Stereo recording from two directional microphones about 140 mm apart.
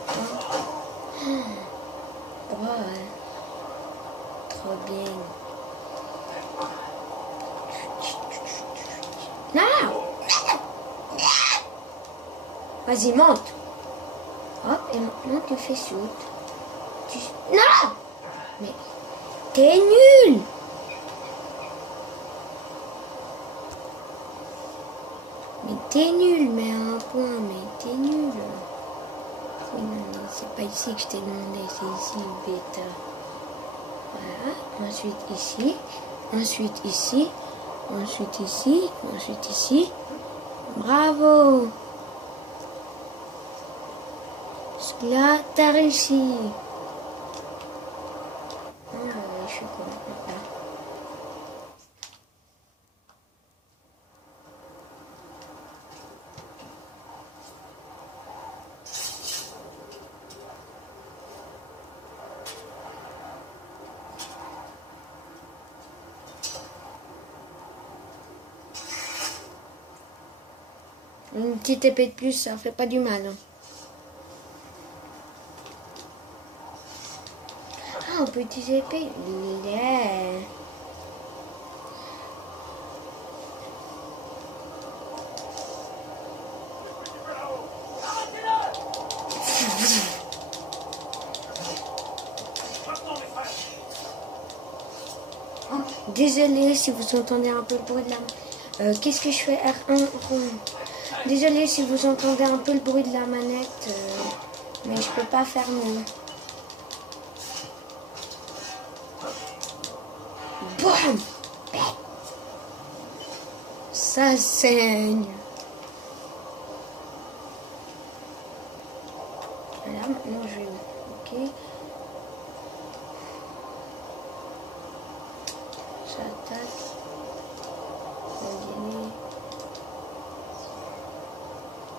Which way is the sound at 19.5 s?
70° right (ahead or behind).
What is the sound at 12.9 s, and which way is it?
Speech, 80° right.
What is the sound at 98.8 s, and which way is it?
A woman's voice, 70° right (ahead or behind).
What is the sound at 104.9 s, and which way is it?
A woman's voice, 70° right (ahead or behind).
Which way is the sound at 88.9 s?
65° right (ahead or behind).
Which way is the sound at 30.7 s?
75° right (ahead or behind).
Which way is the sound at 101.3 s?
75° right (ahead or behind).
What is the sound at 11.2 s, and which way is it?
Filing, 80° right.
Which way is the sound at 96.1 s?
75° right (ahead or behind).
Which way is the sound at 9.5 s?
85° right.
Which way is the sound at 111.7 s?
70° right (ahead or behind).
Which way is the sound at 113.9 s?
80° right.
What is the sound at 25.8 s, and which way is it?
Speech, 75° right (ahead or behind).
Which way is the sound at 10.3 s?
80° right.